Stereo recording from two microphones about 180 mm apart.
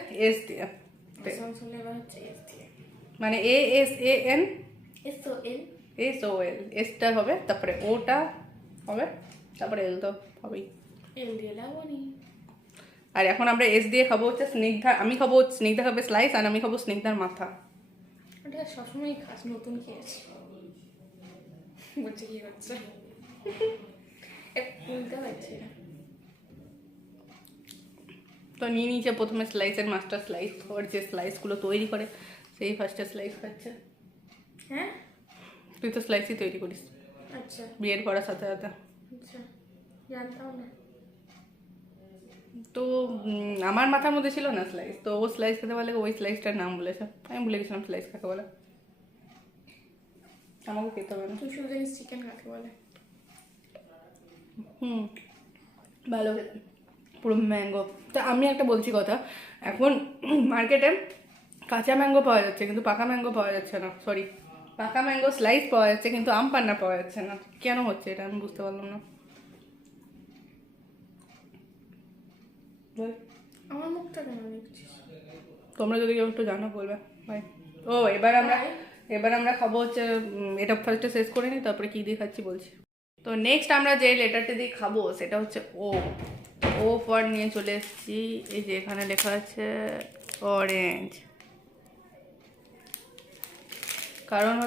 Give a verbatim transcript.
S দিয়ে আসানসোলের হচ্ছে এস দিয়ে মানে A S A N S O L S ও এল এসটা হবে তারপরে ওটা হবে তারপরে এল তো হবেই এল দিয়ে লাবনি আর এখন আমরা এস দিয়ে খাবো হচ্ছে স্নিগ্ধা আমি খাবো স্নিগ্ধা খাবে স্লাইস আর আমি খাবো স্নিগ্ধার মাথা ওটা সবসময় খাস নতুন খেয়েছি বুঝছি কি হচ্ছে বলতে পারছি না তো নিয়ে নিয়েছে প্রথমে স্লাইসের মাস্টার স্লাইস ওর যে স্লাইসগুলো তৈরি করে সেই ফার্স্টে স্লাইস খাচ্ছে হ্যাঁ তুই তো স্লাইসই তৈরি করিস আচ্ছা বিয়ের করার সাথে সাথে আচ্ছা জানতাম না তো আমার মাথার মধ্যে ছিল না স্লাইস তো ও স্লাইস খেতে বলে ওই স্লাইসটার নাম বলেছে আমি ভুলে গেছিলাম স্লাইস কাকে বলে আমাকে খেতে হবে না তুই শুধু জানিস চিকেন কাকে বলে হুম ভালো পুরো ম্যাঙ্গো তা আমি একটা বলছি কথা এখন মার্কেটে কাঁচা ম্যাঙ্গো পাওয়া যাচ্ছে কিন্তু পাকা ম্যাঙ্গো পাওয়া যাচ্ছে না সরি পাকা ম্যাঙ্গো স্লাইস পাওয়া যাচ্ছে কিন্তু আম পান্না পাওয়া যাচ্ছে না কেন হচ্ছে এটা আমি বুঝতে পারলাম না আমার মুখটা কেন দেখছিস তোমরা যদি কেউ একটু জানো বলবে ভাই ও এবার আমরা এবার আমরা খাবো হচ্ছে এটা ফার্স্টে শেষ করে নিই তারপরে কী দিয়ে খাচ্ছি বলছি তো নেক্সট আমরা যে লেটারটা দিয়ে খাবো সেটা হচ্ছে ও ও ফর নিয়ে চলে এসেছি এই যে এখানে লেখা আছে অরেঞ্জ কারণ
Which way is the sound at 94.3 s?
5° right (ahead or behind).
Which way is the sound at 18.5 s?
20° left (ahead or behind).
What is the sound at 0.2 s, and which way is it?
A woman's voice, 10° right (ahead or behind).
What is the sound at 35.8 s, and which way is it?
Speech, 5° right (ahead or behind).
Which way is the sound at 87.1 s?
Centre (ahead or behind).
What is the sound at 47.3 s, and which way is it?
A woman's voice, 10° right (ahead or behind).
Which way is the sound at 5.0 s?
10° left (ahead or behind).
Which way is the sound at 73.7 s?
15° left (ahead or behind).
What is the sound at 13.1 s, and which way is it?
A woman's voice, 5° right (ahead or behind).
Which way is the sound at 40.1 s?
15° left (ahead or behind).